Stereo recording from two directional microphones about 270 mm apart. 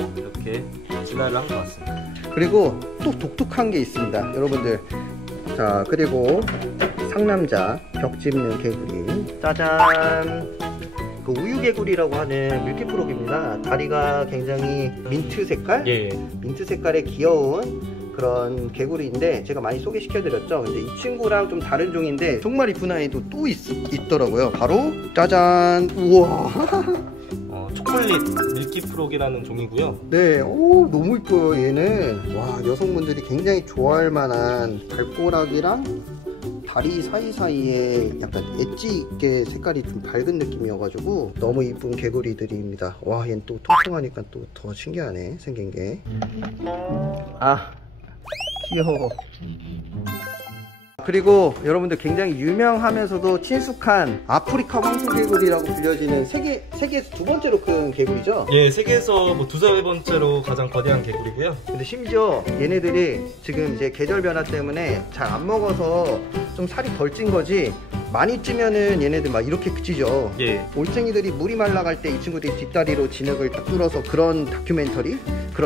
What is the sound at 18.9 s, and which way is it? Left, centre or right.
Speech, centre.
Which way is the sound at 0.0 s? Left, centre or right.
Centre.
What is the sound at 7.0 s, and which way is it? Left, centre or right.
Speech, centre.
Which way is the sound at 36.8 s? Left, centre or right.
Left.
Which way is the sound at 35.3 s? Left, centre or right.
Centre.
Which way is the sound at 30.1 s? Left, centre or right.
Centre.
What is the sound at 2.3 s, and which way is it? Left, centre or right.
Speech, centre.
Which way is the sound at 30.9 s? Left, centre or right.
Left.